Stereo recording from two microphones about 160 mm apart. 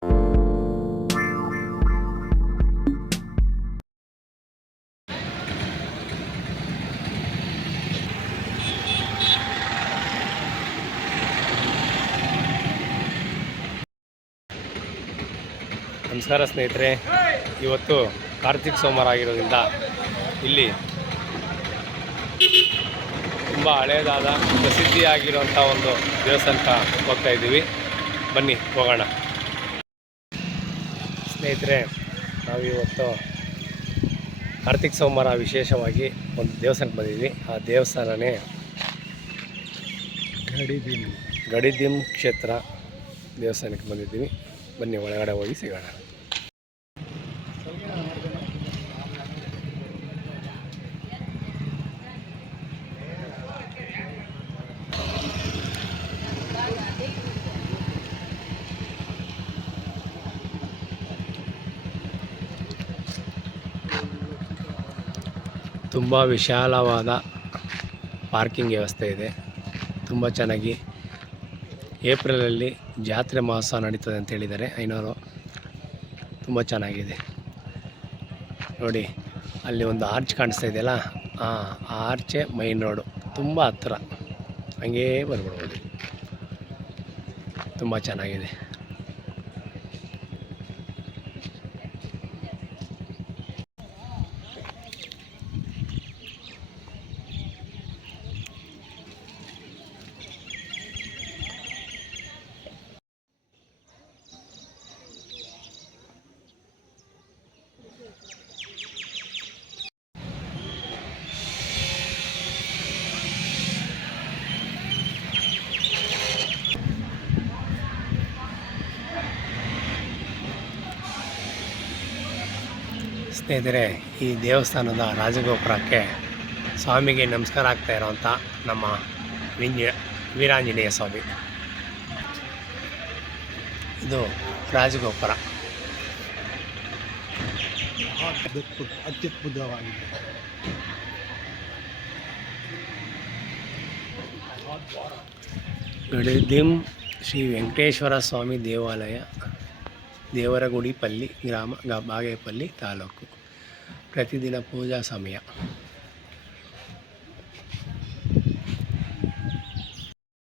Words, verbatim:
ನಮಸ್ಕಾರ ಸ್ನೇಹಿತರೆ, ಇವತ್ತು ಕಾರ್ತಿಕ್ ಸೋಮವಾರ ಆಗಿರೋದ್ರಿಂದ ಇಲ್ಲಿ ತುಂಬ ಹಳೆಯದಾದ ಪ್ರಸಿದ್ಧಿಯಾಗಿರುವಂಥ ಒಂದು ದೇವಸ್ಥಾನಕ್ಕೆ ಹೋಗ್ತಾ ಇದ್ದೀವಿ. ಬನ್ನಿ ಹೋಗೋಣ. ಸ್ನೇಹಿತರೆ, ನಾವು ಇವತ್ತು ಕಾರ್ತಿಕ್ ಸೋಮವಾರ ವಿಶೇಷವಾಗಿ ಒಂದು ದೇವಸ್ಥಾನಕ್ಕೆ ಬಂದಿದ್ವಿ. ಆ ದೇವಸ್ಥಾನನೇ ಗಡಿದಿಮ್ ಗಡಿದಿಮ್ ಕ್ಷೇತ್ರ ದೇವಸ್ಥಾನಕ್ಕೆ ಬಂದಿದ್ದೀವಿ. ಬನ್ನಿ ಒಳಗಡೆ ಹೋಗಿ ಸಿಗೋಣ. ತುಂಬ ವಿಶಾಲವಾದ ಪಾರ್ಕಿಂಗ್ ವ್ಯವಸ್ಥೆ ಇದೆ. ತುಂಬ ಚೆನ್ನಾಗಿ ಏಪ್ರಿಲಲ್ಲಿ ಜಾತ್ರೆ ಮಹೋತ್ಸವ ನಡೀತದೆ ಅಂತ ಹೇಳಿದ್ದಾರೆ ಐನೂರು. ತುಂಬ ಚೆನ್ನಾಗಿದೆ ನೋಡಿ. ಅಲ್ಲಿ ಒಂದು ಆರ್ಚ್ ಕಾಣಿಸ್ತಾ ಇದೆಯಲ್ಲ, ಹಾಂ, ಆ ಆರ್ಚೆ ಮೈನ್ ರೋಡು, ತುಂಬ ಹತ್ತಿರ, ಹಂಗೇ ಬರ್ಬಿಡ್ಬೋದು. ತುಂಬ ಚೆನ್ನಾಗಿದೆ. ಸ್ನೇಹಿತರೆ, ಈ ದೇವಸ್ಥಾನದ ರಾಜಗೋಪುರಕ್ಕೆ ಸ್ವಾಮಿಗೆ ನಮಸ್ಕಾರ ಆಗ್ತಾ ಇರೋವಂಥ ನಮ್ಮ ವಿಂಜ ವೀರಾಂಜನೇಯ ಸ್ವಾಮಿ. ಇದು ರಾಜಗೋಪುರ ಅತ್ಯದ್ಭುತವಾಗಿದೆ. ಗಡಿದಿಮ್ ಶ್ರೀ ವೆಂಕಟೇಶ್ವರ ಸ್ವಾಮಿ ದೇವಾಲಯ, ದೇವರಗುಡಿಪಲ್ಲಿ ಗ್ರಾಮ, ಬಾಗೇಪಲ್ಲಿ ತಾಲೂಕು. ಪ್ರತಿದಿನ ಪೂಜಾ ಸಮಯ.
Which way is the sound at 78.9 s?
15° right (ahead or behind).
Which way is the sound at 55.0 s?
50° left (ahead or behind).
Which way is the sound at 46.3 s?
30° left (ahead or behind).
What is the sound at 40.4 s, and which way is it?
Duck, 90° left.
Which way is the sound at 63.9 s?
20° right (ahead or behind).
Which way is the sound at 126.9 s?
Centre (ahead or behind).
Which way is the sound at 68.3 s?
5° right (ahead or behind).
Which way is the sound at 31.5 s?
15° right (ahead or behind).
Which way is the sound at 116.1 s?
90° left.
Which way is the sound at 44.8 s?
10° right (ahead or behind).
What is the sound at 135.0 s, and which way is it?
Speech, 20° right (ahead or behind).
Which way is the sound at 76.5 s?
5° right (ahead or behind).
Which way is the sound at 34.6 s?
10° right (ahead or behind).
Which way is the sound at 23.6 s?
10° right (ahead or behind).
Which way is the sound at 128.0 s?
25° right (ahead or behind).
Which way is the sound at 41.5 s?
10° right (ahead or behind).